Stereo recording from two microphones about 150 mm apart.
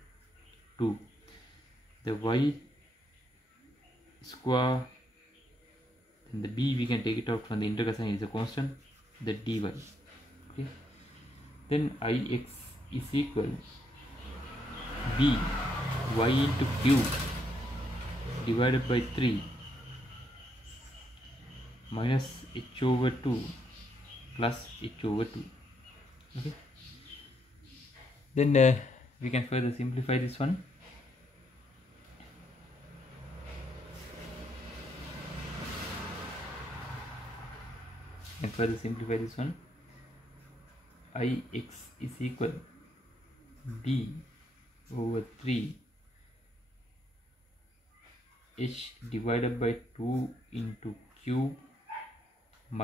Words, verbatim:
two. The y square, and the b we can take it out from the integral sign, is a constant, the dy. Okay. Then ix is equal b y into q divided by three minus h over two plus h over two. Okay. Then uh, we can further simplify this one. And further simplify this one. Ix is equal b over three h divided by two into q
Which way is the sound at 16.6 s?
40° left (ahead or behind).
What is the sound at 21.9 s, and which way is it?
Speech, 35° left (ahead or behind).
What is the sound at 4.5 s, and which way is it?
Speech, 30° left (ahead or behind).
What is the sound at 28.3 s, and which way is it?
Speech, 50° left (ahead or behind).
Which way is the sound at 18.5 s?
35° left (ahead or behind).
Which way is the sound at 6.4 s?
30° left (ahead or behind).